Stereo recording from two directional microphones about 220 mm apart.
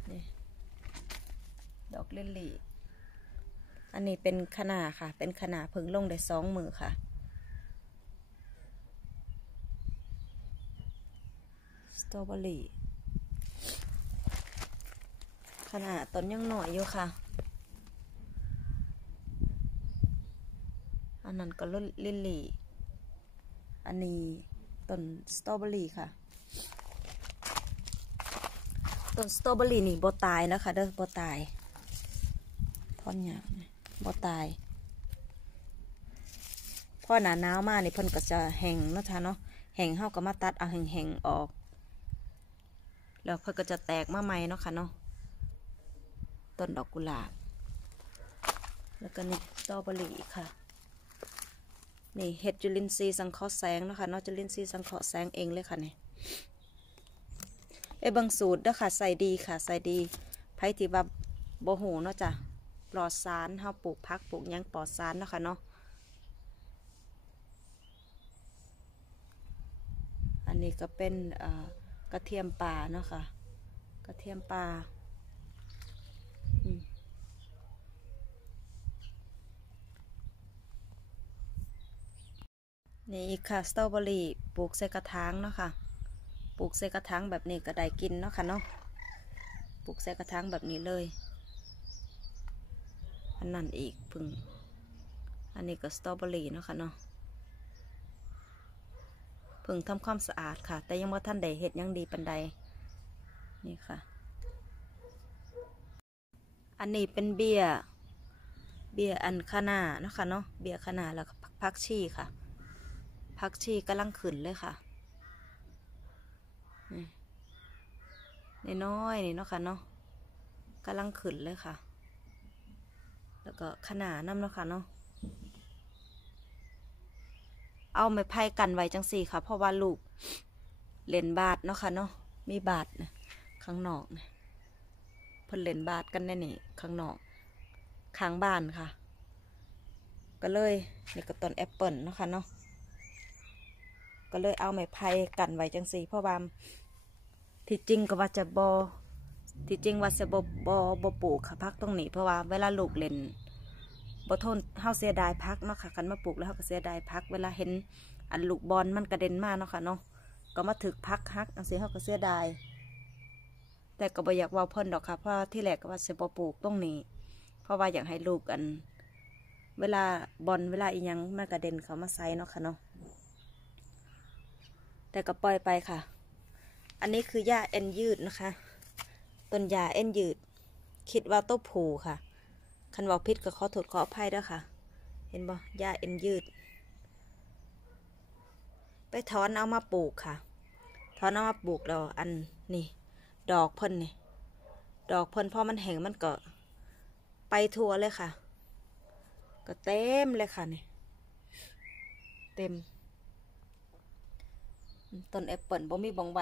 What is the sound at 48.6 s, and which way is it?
Walk, centre (ahead or behind).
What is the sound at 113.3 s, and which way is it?
Speech, centre (ahead or behind).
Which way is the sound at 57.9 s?
Centre (ahead or behind).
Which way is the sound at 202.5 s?
5° right (ahead or behind).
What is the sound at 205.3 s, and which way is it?
A woman's voice, centre (ahead or behind).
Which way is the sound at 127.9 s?
Centre (ahead or behind).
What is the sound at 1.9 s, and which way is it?
Speech, centre (ahead or behind).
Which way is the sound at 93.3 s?
Centre (ahead or behind).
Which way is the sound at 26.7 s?
5° right (ahead or behind).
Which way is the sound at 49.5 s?
5° left (ahead or behind).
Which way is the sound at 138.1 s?
Centre (ahead or behind).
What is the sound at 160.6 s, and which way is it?
Speech, 10° right (ahead or behind).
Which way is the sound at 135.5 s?
Centre (ahead or behind).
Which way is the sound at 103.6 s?
5° right (ahead or behind).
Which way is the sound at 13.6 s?
20° right (ahead or behind).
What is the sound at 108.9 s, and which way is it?
Speech, centre (ahead or behind).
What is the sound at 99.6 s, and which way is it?
Speech, centre (ahead or behind).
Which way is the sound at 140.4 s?
10° right (ahead or behind).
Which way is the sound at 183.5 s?
Centre (ahead or behind).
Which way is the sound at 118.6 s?
5° right (ahead or behind).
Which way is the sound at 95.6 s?
Centre (ahead or behind).